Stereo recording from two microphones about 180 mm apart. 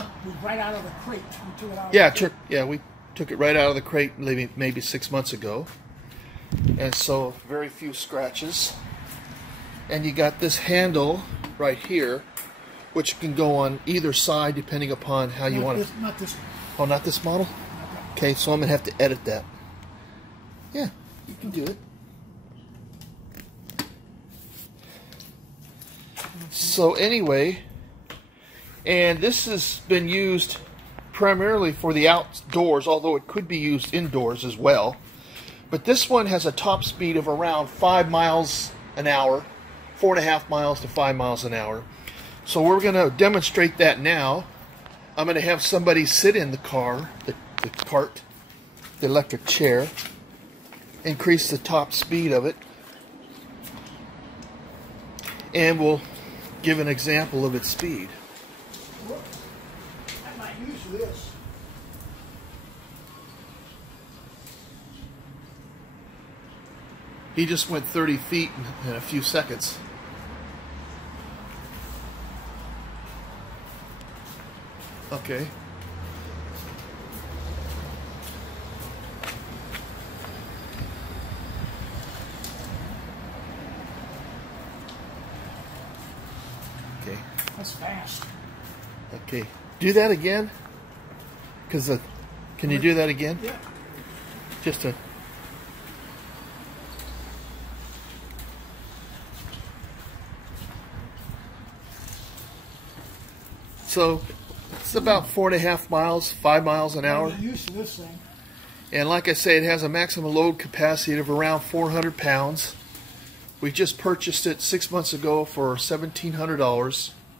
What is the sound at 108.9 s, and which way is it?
Speech, 5° right (ahead or behind).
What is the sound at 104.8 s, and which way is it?
Speech, centre (ahead or behind).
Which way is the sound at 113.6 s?
5° right (ahead or behind).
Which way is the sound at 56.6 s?
5° right (ahead or behind).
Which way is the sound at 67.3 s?
Centre (ahead or behind).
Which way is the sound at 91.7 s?
10° right (ahead or behind).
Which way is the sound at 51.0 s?
Centre (ahead or behind).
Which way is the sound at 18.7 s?
5° right (ahead or behind).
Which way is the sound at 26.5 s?
Centre (ahead or behind).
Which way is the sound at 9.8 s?
5° right (ahead or behind).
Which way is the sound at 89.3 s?
10° right (ahead or behind).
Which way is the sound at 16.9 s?
40° right (ahead or behind).